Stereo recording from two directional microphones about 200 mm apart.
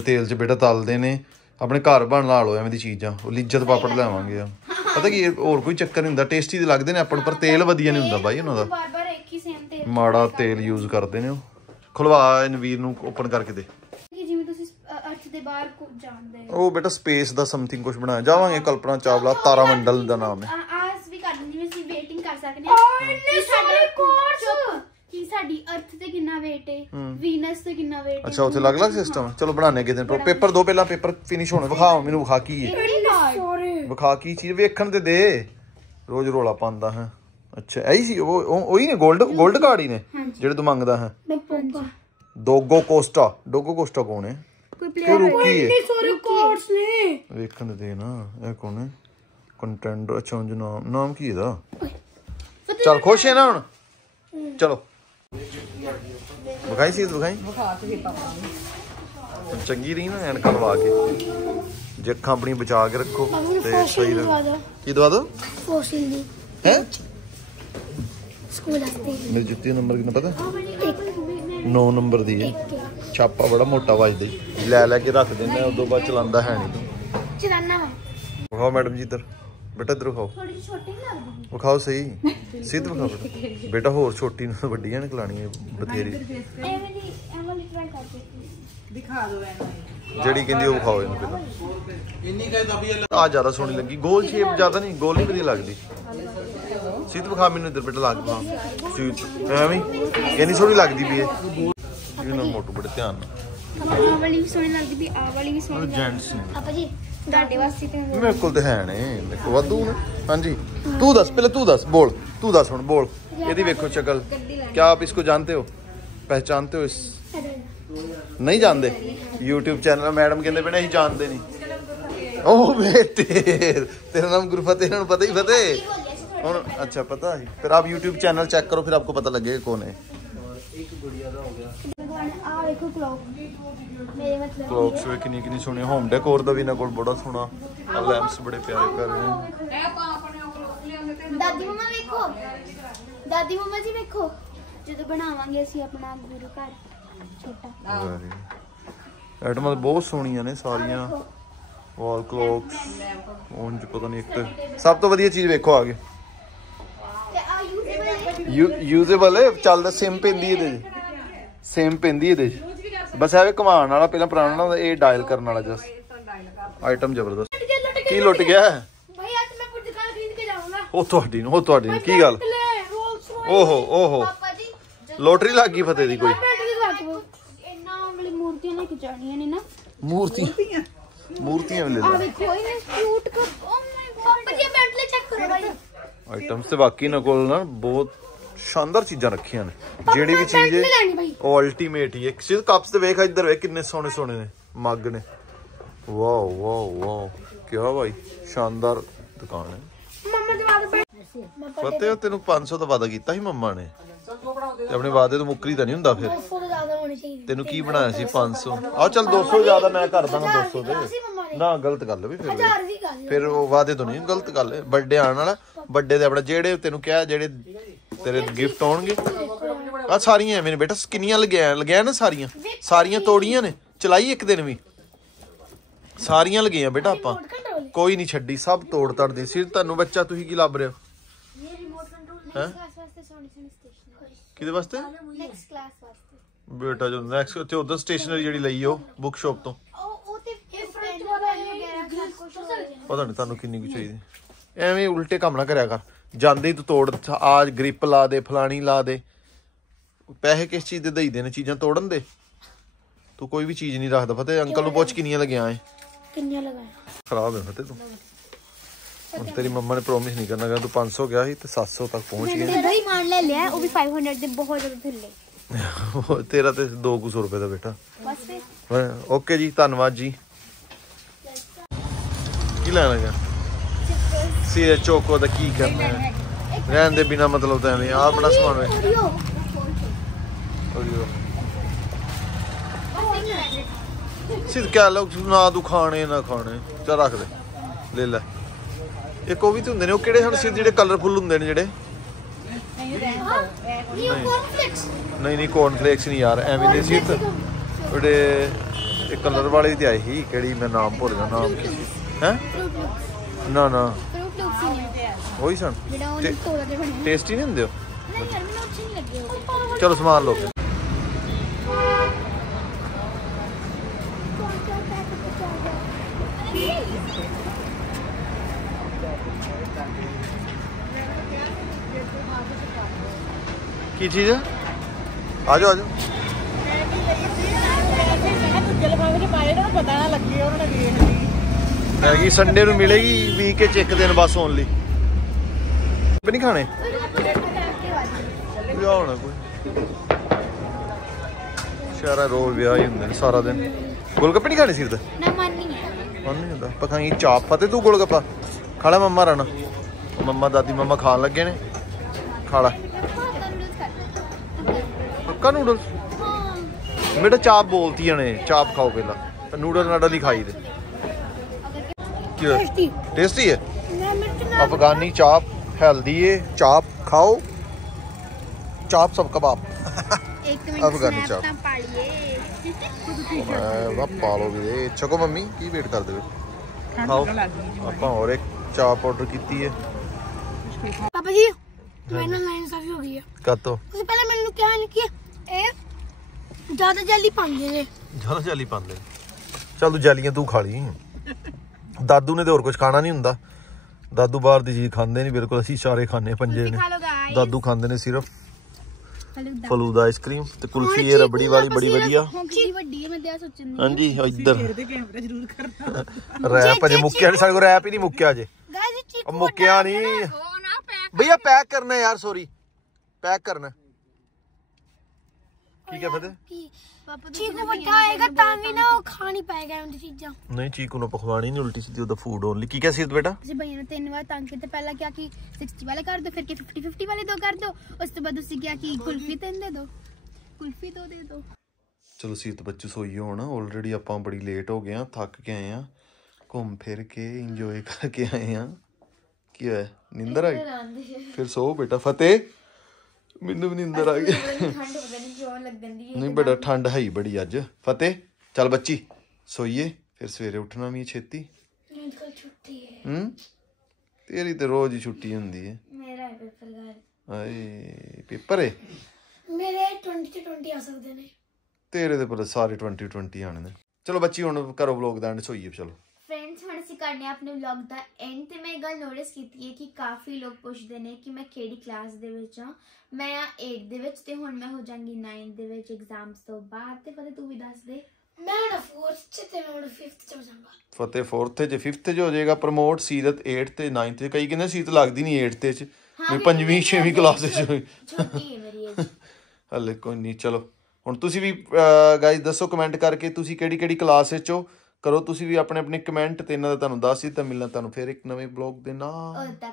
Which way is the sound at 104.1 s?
60° right (ahead or behind).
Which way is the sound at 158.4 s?
5° right (ahead or behind).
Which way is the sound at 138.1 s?
Centre (ahead or behind).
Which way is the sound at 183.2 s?
55° right (ahead or behind).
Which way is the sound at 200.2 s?
40° right (ahead or behind).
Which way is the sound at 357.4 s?
10° right (ahead or behind).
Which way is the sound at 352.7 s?
10° right (ahead or behind).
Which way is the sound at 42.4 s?
15° right (ahead or behind).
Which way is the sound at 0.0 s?
Centre (ahead or behind).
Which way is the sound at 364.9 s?
5° right (ahead or behind).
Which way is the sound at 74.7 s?
20° right (ahead or behind).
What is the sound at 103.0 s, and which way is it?
A man's voice, centre (ahead or behind).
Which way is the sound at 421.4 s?
30° right (ahead or behind).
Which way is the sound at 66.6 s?
50° right (ahead or behind).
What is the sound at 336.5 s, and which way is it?
Speech, 10° right (ahead or behind).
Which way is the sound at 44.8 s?
55° right (ahead or behind).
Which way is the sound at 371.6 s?
50° right (ahead or behind).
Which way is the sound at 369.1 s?
10° right (ahead or behind).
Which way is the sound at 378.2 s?
10° right (ahead or behind).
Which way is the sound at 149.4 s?
10° right (ahead or behind).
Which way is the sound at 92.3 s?
40° left (ahead or behind).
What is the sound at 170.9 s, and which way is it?
Speech, 10° right (ahead or behind).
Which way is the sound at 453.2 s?
Centre (ahead or behind).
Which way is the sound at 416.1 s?
10° right (ahead or behind).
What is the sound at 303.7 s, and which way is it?
Speech, 10° right (ahead or behind).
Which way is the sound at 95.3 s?
10° right (ahead or behind).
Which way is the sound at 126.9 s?
15° right (ahead or behind).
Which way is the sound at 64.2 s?
30° right (ahead or behind).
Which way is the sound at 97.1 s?
10° right (ahead or behind).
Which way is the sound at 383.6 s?
10° right (ahead or behind).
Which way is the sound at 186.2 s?
5° right (ahead or behind).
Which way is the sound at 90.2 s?
15° right (ahead or behind).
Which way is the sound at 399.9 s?
15° right (ahead or behind).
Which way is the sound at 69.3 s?
45° right (ahead or behind).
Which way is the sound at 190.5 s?
15° right (ahead or behind).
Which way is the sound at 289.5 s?
5° right (ahead or behind).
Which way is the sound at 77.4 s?
50° right (ahead or behind).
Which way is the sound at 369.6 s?
10° right (ahead or behind).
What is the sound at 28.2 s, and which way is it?
Speech, 20° right (ahead or behind).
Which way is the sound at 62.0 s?
10° right (ahead or behind).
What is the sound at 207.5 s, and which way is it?
Speech, centre (ahead or behind).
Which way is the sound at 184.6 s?
25° left (ahead or behind).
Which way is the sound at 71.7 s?
35° right (ahead or behind).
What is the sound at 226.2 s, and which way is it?
Speech, 5° right (ahead or behind).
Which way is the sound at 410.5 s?
55° right (ahead or behind).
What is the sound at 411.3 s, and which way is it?
Speech, 20° right (ahead or behind).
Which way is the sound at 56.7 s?
15° right (ahead or behind).